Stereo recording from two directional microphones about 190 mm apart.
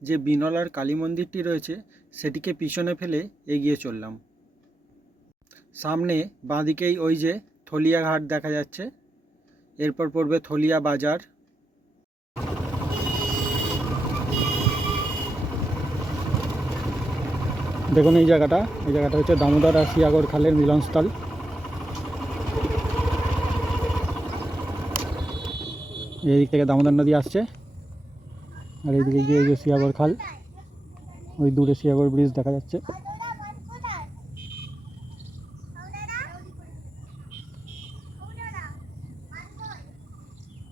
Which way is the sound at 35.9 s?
50° right (ahead or behind).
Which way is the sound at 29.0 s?
60° right (ahead or behind).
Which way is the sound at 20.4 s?
Centre (ahead or behind).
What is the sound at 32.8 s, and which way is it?
Children playing, 25° right (ahead or behind).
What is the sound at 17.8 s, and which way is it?
Speech, centre (ahead or behind).